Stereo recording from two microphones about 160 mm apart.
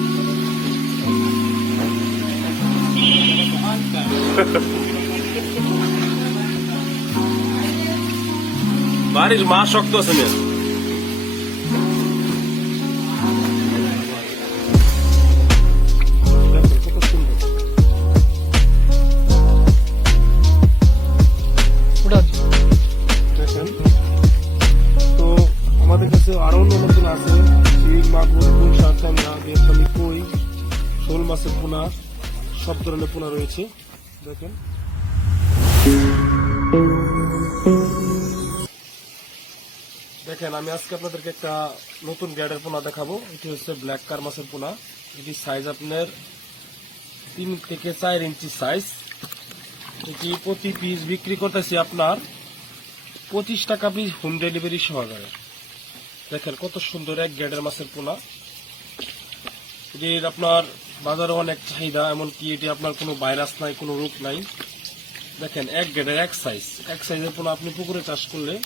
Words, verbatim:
বাড়ির মা শক্ত আছে না তো আমাদের কাছে আরো নতুন আছে মাগুর ভিয়েতনামি কই শোল মাছের পোনা সব ধরনের পোনা রয়েছে দেখেন দেখেন আমি আজকে আপনাদেরকে একটা নতুন গ্রেডের পোনা দেখাবো। এটি হচ্ছে ব্ল্যাক কার মাছের পোনা। এটি সাইজ আপনার তিন থেকে চার ইঞ্চি সাইজ। এটি প্রতি পিস বিক্রি করতেছি আপনার পঁচিশ টাকা পিস হোম ডেলিভারি সহকারে। দেখেন কত সুন্দর এক গ্রেডের মাছের পোনা। এটির আপনার বাজারে অনেক চাহিদা, এমনকি এটি আপনার কোনো ভাইরাস নাই, কোনো রোগ নাই। দেখেন এক গ্রেডের এক সাইজ এক সাইজের পোনা আপনি পুকুরে চাষ করলে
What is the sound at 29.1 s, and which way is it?
Music, centre (ahead or behind).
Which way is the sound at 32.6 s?
25° left (ahead or behind).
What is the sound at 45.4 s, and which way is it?
Speech, 25° left (ahead or behind).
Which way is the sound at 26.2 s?
20° left (ahead or behind).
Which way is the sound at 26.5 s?
Centre (ahead or behind).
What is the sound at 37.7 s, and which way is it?
Music, centre (ahead or behind).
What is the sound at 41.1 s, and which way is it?
Speech, 15° left (ahead or behind).